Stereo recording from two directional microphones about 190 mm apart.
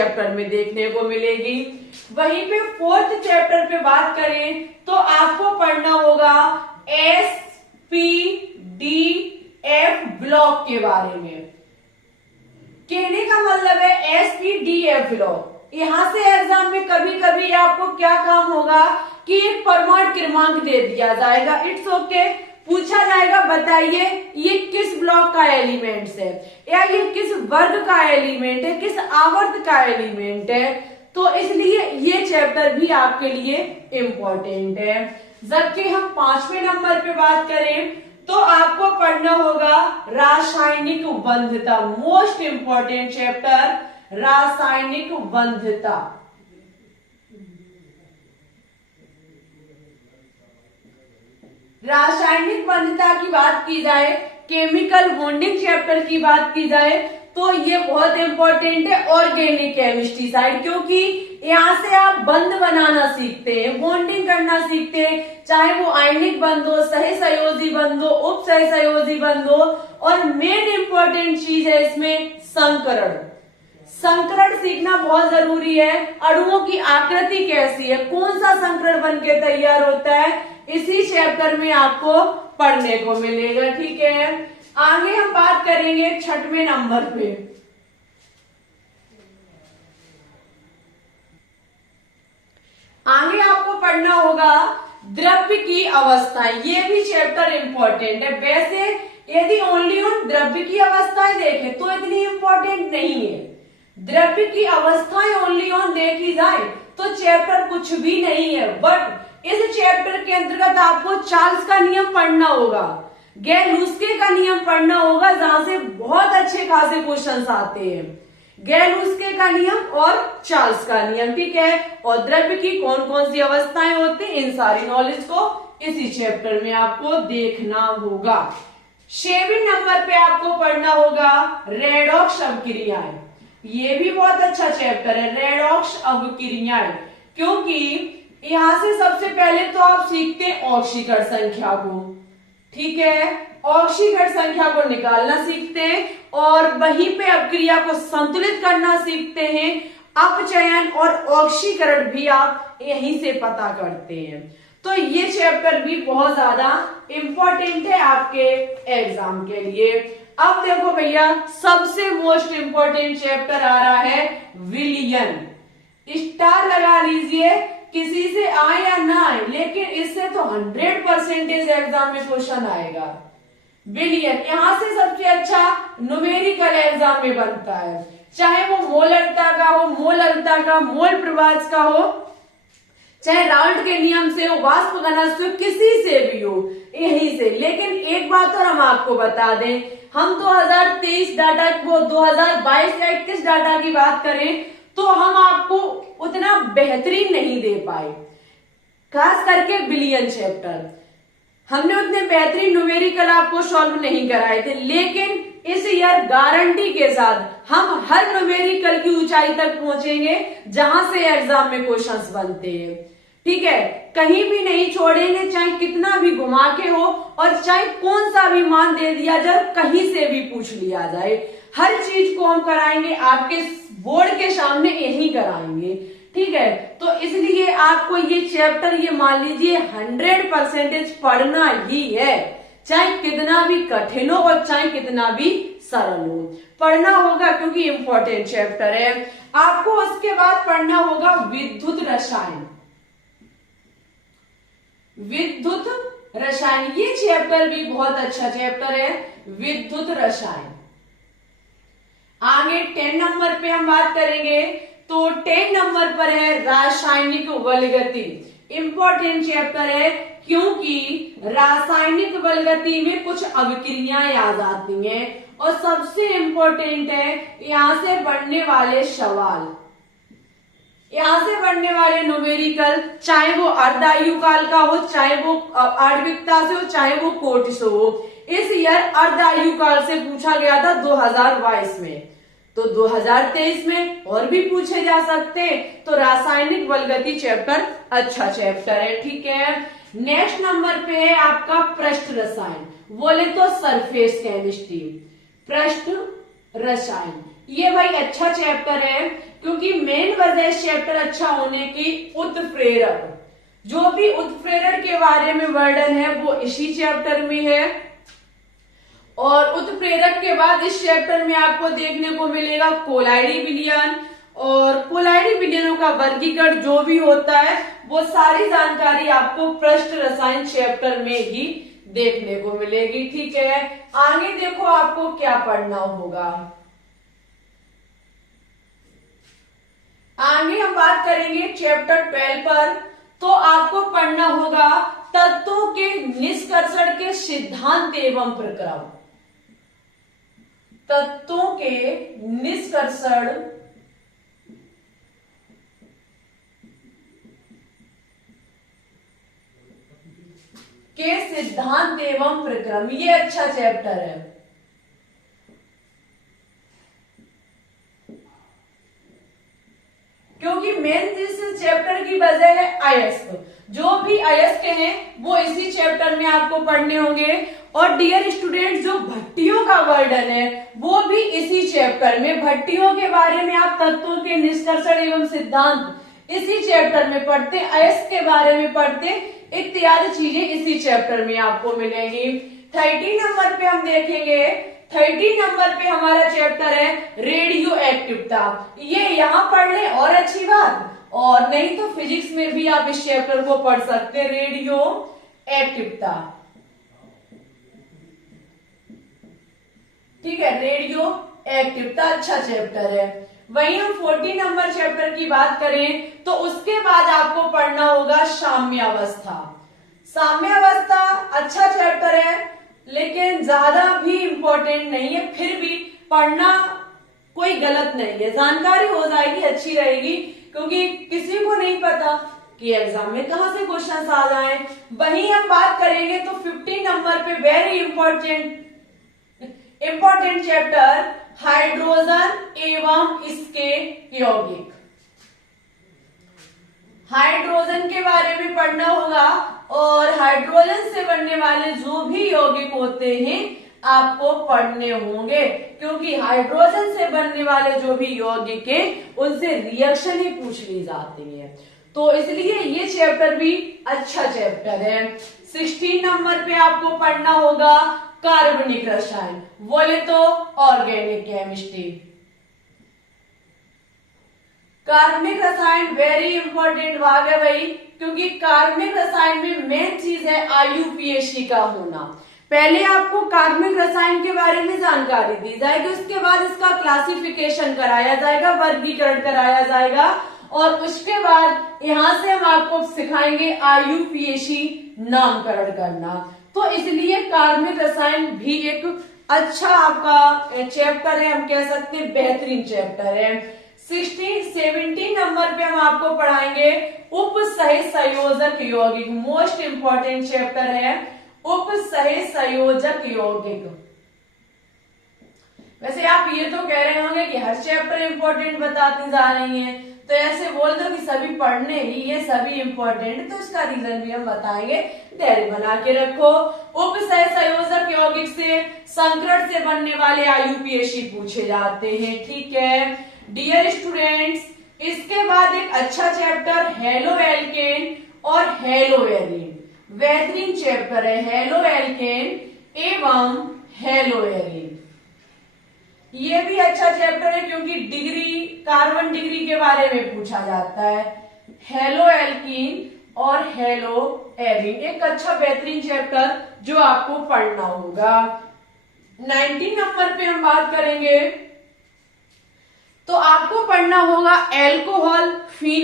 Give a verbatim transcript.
Chapter में देखने को मिलेगी। वहीं पे फोर्थ चैप्टर पे बात करें तो आपको पढ़ना होगा S P D F block के बारे में। कहने का मतलब है S P D F block. यहां से एग्जाम में कभी कभी आपको क्या काम होगा कि एक परमाणु क्रमांक दे दिया जाएगा, इट्स ओके, पूछा जाएगा बताइए ये किस ब्लॉक का एलिमेंट्स है या ये किस वर्ग का एलिमेंट है, किस आवर्त का एलिमेंट है। तो इसलिए ये चैप्टर भी आपके लिए इम्पोर्टेंट है। जबकि हम पांचवें नंबर पे बात करें तो आपको पढ़ना होगा रासायनिक बंधुता, मोस्ट इंपॉर्टेंट चैप्टर रासायनिक बंधुता। रासायनिक बंधुता की बात की जाए, केमिकल बॉन्डिंग चैप्टर की बात की जाए तो ये बहुत इंपॉर्टेंट है ऑर्गेनिक केमिस्ट्री साइड, क्योंकि यहाँ से आप बंध बनाना सीखते हैं, बॉन्डिंग करना सीखते हैं, चाहे वो आयनिक बंध हो, सह संयोजी बंध हो, उप सह संयोजी बंध हो। और मेन इंपॉर्टेंट चीज है इसमें संकरण। संकरण सीखना बहुत जरूरी है। अणुओं की आकृति कैसी है, कौन सा संकरण बन के तैयार होता है, इसी चैप्टर में आपको पढ़ने को मिलेगा। ठीक है, आगे हम बात करेंगे छठवें नंबर पे। आगे आपको पढ़ना होगा द्रव्य की अवस्था। ये भी चैप्टर इंपॉर्टेंट है। वैसे यदि ओनली ऑन द्रव्य की अवस्थाएं देखें तो इतनी इंपॉर्टेंट नहीं है। द्रव्य की अवस्थाएं ओनली ऑन देखी जाए तो चैप्टर कुछ भी नहीं है, बट इस चैप्टर के अंतर्गत आपको चार्ल्स का नियम पढ़ना होगा, गैर-लुस्के का नियम पढ़ना होगा, जहां से बहुत अच्छे खासे क्वेश्चंस आते हैं। गैर-लुस्के का नियम और चार्ल्स का नियम, ठीक है, और द्रव्य की कौन कौन सी अवस्थाएं होती हैं, इन सारी नॉलेज को इसी चैप्टर में आपको देखना होगा। छठवें नंबर पे आपको पढ़ना होगा रेडॉक्स अवक्रियाएं। ये भी बहुत अच्छा चैप्टर है, रेडॉक्स अवक्रियाएं, क्योंकि यहां से सबसे पहले तो आप सीखते हैं ऑक्सीकरण संख्या को, ठीक है, ऑक्सीकरण संख्या को निकालना सीखते हैं और वहीं पे अपक्रिया को संतुलित करना सीखते हैं। अपचयन और ऑक्सीकरण भी आप यहीं से पता करते हैं। तो ये चैप्टर भी बहुत ज्यादा इंपॉर्टेंट है आपके एग्जाम के लिए। अब देखो भैया, सबसे मोस्ट इंपॉर्टेंट चैप्टर आ रहा है विलयन। स्टार लगा लीजिए, किसी से आए या ना आए, लेकिन इससे तो हंड्रेड परसेंटेज एग्जाम में क्वेश्चन आएगा। विलयन यहां से सबसे अच्छा न्यूमेरिकल एग्जाम में बनता है, चाहे वो मोलरता का हो, मोलरता का, मोल प्रवाह का हो, चाहे राउल्ट के नियम से हो, वाष्प घनत्व, किसी से भी हो, यहीं से। लेकिन एक बात और हम आपको बता दें, हम दो हज़ार तेईस डाटा को दो हज़ार बाईस या इक्कीस डाटा की बात करें तो हम आपको उतना बेहतरीन नहीं दे पाए, खास करके विलयन चैप्टर हमने उतने बेहतरीन न्यूमेरिकल आपको सॉल्व नहीं कराए थे। लेकिन इस ईयर गारंटी के साथ हम हर न्यूमेरिकल की ऊंचाई तक पहुंचेंगे जहां से एग्जाम में क्वेश्चंस बनते हैं, ठीक है, कहीं भी नहीं छोड़ेंगे, चाहे कितना भी घुमा के हो और चाहे कौन सा भी मान दे दिया जाए, कहीं से भी पूछ लिया जाए, हर चीज को हम कराएंगे, आपके बोर्ड के सामने यही कराएंगे, ठीक है। तो इसलिए आपको ये चैप्टर, ये मान लीजिए हंड्रेड परसेंटेज पढ़ना ही है, चाहे कितना भी कठिन हो और चाहे कितना भी सरल हो, पढ़ना होगा क्योंकि इंपॉर्टेंट चैप्टर है। आपको उसके बाद पढ़ना होगा विद्युत रसायन। विद्युत रसायन ये चैप्टर भी बहुत अच्छा चैप्टर है, विद्युत रसायन। आगे टेन नंबर पे हम बात करेंगे तो टेन नंबर पर है रासायनिक बलगति। इंपॉर्टेंट चैप्टर है क्योंकि रासायनिक बलगति में कुछ अभिक्रियाएं आ जाती हैं और सबसे इंपॉर्टेंट है यहां से बढ़ने वाले सवाल, यहां से बढ़ने वाले न्यूमेरिकल, चाहे वो अर्धायुकाल का हो, चाहे वो आणविकता से हो, चाहे वो कोटि से हो। इस ईयर अर्धायुकाल से पूछा गया था दो हज़ार बाईस में, तो दो हज़ार तेईस में और भी पूछे जा सकते हैं। तो रासायनिक बलगति चैप्टर अच्छा चैप्टर है, ठीक है। नेक्स्ट नंबर पे है आपका पृष्ठ रसायन, बोले तो सरफेस केमिस्ट्री। प्रश्न रसायन, ये भाई अच्छा चैप्टर है क्योंकि मेन वजह इस चैप्टर अच्छा होने की उत्प्रेरक, जो भी उत्प्रेरण के बारे में वर्णन है वो इसी चैप्टर में है। और उत्प्रेरक के बाद इस चैप्टर में आपको देखने को मिलेगा कोलाइडी विलयन, और कोलाइडी विलयनों का वर्गीकरण जो भी होता है वो सारी जानकारी आपको प्रश्न रसायन चैप्टर में ही देखने को मिलेगी। ठीक है, आगे देखो आपको क्या पढ़ना होगा। आगे हम बात करेंगे चैप्टर ट्वेल्व पर, तो आपको पढ़ना होगा तत्वों के निष्कर्षण के सिद्धांत एवं प्रक्रम। तत्वों के निष्कर्षण के सिद्धांत एवं प्रक्रम, ये अच्छा चैप्टर है। क्योंकि मेन जिस चैप्टर की वजह है अयस्क, जो भी अयस्क हैं वो इसी चैप्टर में आपको पढ़ने होंगे। और डियर स्टूडेंट, जो भट्टियों का वर्णन है वो भी इसी चैप्टर में, भट्टियों के बारे में आप तत्वों के निष्कर्षण एवं सिद्धांत इसी चैप्टर में पढ़ते, अयस्क के बारे में पढ़ते, इत्यादि चीजें इसी चैप्टर में आपको मिलेंगी। थर्टीन नंबर पे हम देखेंगे, थर्टीन नंबर पे हमारा चैप्टर है रेडियो एक्टिवता। ये यहाँ पढ़ ले और अच्छी बात, और नहीं तो फिजिक्स में भी आप इस चैप्टर को पढ़ सकते हैं, रेडियो एक्टिवता। ठीक है, रेडियो एक्टिवता अच्छा चैप्टर है। वहीं हम फोर्टीन नंबर चैप्टर की बात करें तो उसके बाद आपको पढ़ना होगा साम्यावस्था। साम्यावस्था अच्छा चैप्टर है लेकिन ज्यादा भी इंपॉर्टेंट नहीं है, फिर भी पढ़ना कोई गलत नहीं है, जानकारी हो जाएगी, अच्छी रहेगी, क्योंकि किसी को नहीं पता कि एग्जाम में कहां से क्वेश्चन आ जाए। वहीं हम बात करेंगे तो फिफ्टीन नंबर पे very important important chapter hydrogen एवं इसके यौगिक। हाइड्रोजन के बारे में पढ़ना होगा, और हाइड्रोजन से बनने वाले जो भी यौगिक होते हैं आपको पढ़ने होंगे, क्योंकि हाइड्रोजन से बनने वाले जो भी यौगिक हैं उनसे रिएक्शन ही पूछ ली जाती है, तो इसलिए ये चैप्टर भी अच्छा चैप्टर है। सिक्सटीन नंबर पे आपको पढ़ना होगा कार्बनिक रसायन, बोले तो ऑर्गेनिक केमिस्ट्री। कार्बनिक रसायन वेरी इंपॉर्टेंट भाग है भाई, क्योंकि कार्बनिक रसायन में मेन चीज है आई यू पी ए सी का होना। पहले आपको कार्बनिक रसायन के बारे में जानकारी दी जाएगी, उसके बाद इसका क्लासिफिकेशन कराया जाएगा, वर्गीकरण कराया जाएगा, और उसके बाद यहां से हम आपको सिखाएंगे आई यू पी ए सी नामकरण करना। तो इसलिए कार्बनिक रसायन भी एक अच्छा आपका चैप्टर है, हम कह सकते हैं बेहतरीन चैप्टर है। सिक्सटीन सेवनटीन नंबर पे हम आपको पढ़ाएंगे उपसह संयोजक यौगिक, मोस्ट इंपॉर्टेंट चैप्टर है उपसह संयोजक यौगिक। वैसे आप ये तो कह रहे होंगे कि हर चैप्टर इंपॉर्टेंट बताती जा रही हैं, तो ऐसे बोल दो कि सभी पढ़ने ही ये सभी इंपॉर्टेंट, तो इसका रीजन भी हम बताएंगे, धैर्य बना के रखो। उपसह संयोजक यौगिक से संकरण से बनने वाले आई यू पी ए सी पूछे जाते हैं। ठीक है डियर स्टूडेंट्स, इसके बाद एक अच्छा चैप्टर हेलो एल्केन और हेलो एरीन, बेहतरीन चैप्टर है हेलो एल्केन एवं हेलो एरीन। ये भी अच्छा चैप्टर है क्योंकि डिग्री कार्बन डिग्री के बारे में पूछा जाता है। हेलो एल्कीन और हेलो एरीन एक अच्छा बेहतरीन चैप्टर जो आपको पढ़ना होगा। नाइनटीन नंबर पे हम बात करेंगे तो आपको पढ़ना होगा एल्कोहल,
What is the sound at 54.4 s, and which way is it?
A woman's voice, 15° right (ahead or behind).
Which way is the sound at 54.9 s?
Centre (ahead or behind).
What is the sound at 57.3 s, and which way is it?
A woman's voice, 15° left (ahead or behind).